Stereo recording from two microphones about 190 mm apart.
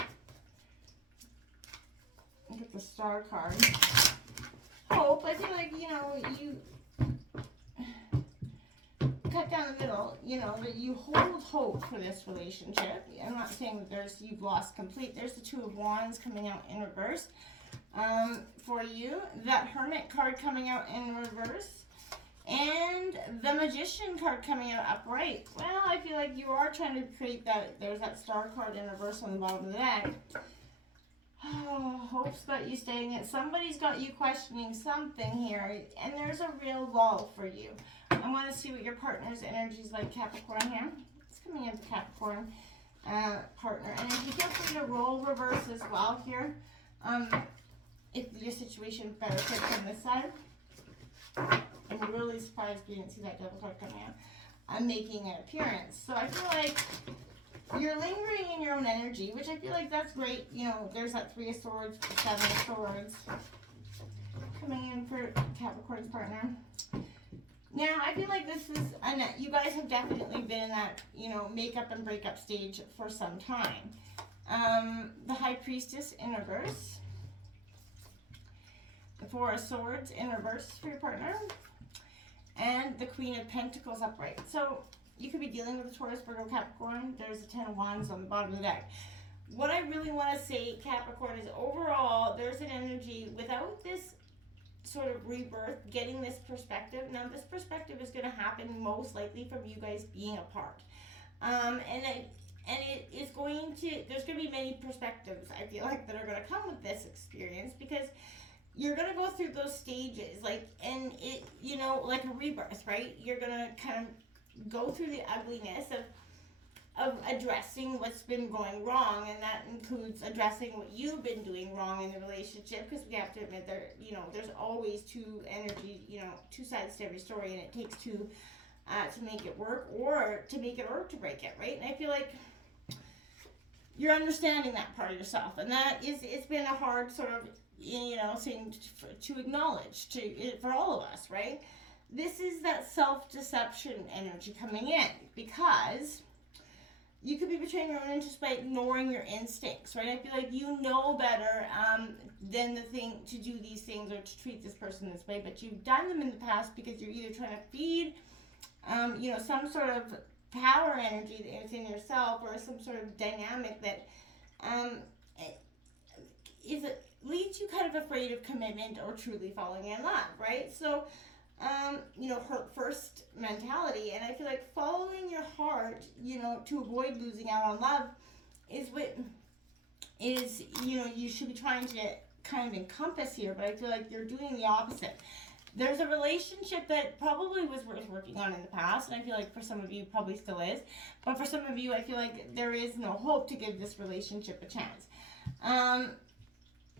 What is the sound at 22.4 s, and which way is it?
A child's voice, 30° right (ahead or behind).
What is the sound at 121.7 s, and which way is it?
A woman's voice, 35° right (ahead or behind).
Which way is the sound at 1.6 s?
15° right (ahead or behind).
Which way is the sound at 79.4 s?
30° right (ahead or behind).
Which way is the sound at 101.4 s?
35° right (ahead or behind).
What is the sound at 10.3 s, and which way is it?
A woman's voice, 30° right (ahead or behind).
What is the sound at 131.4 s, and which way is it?
A woman's voice, 35° right (ahead or behind).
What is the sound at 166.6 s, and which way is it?
A woman's voice, 35° right (ahead or behind).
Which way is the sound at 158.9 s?
30° right (ahead or behind).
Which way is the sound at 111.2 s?
35° right (ahead or behind).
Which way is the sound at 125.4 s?
35° right (ahead or behind).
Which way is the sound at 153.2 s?
35° right (ahead or behind).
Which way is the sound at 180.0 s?
30° right (ahead or behind).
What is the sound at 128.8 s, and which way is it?
A woman's voice, 35° right (ahead or behind).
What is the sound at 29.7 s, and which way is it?
A woman's voice, 30° right (ahead or behind).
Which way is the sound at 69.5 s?
30° right (ahead or behind).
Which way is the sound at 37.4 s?
30° right (ahead or behind).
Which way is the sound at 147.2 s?
35° right (ahead or behind).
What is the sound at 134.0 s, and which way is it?
A woman's voice, 35° right (ahead or behind).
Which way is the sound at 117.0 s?
35° right (ahead or behind).